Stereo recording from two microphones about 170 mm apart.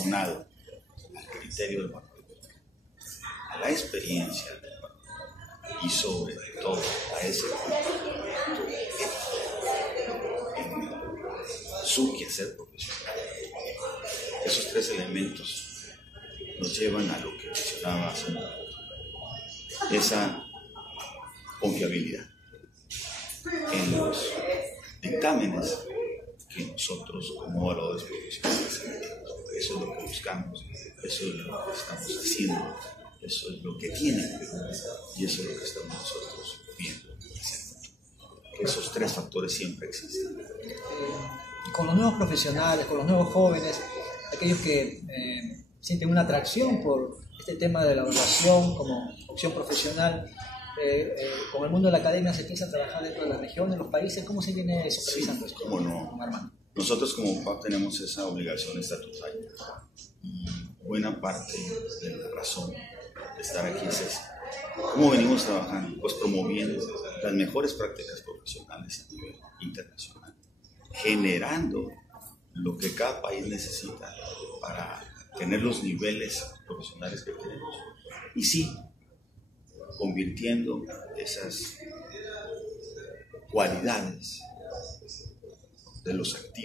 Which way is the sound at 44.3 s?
20° left (ahead or behind).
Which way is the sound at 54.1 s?
20° left (ahead or behind).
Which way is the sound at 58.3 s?
Centre (ahead or behind).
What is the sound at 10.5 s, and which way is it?
Music, centre (ahead or behind).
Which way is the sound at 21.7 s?
Centre (ahead or behind).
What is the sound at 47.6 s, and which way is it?
Speech, 20° left (ahead or behind).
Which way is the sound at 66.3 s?
Centre (ahead or behind).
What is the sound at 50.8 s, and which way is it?
Speech, 25° left (ahead or behind).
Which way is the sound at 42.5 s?
20° left (ahead or behind).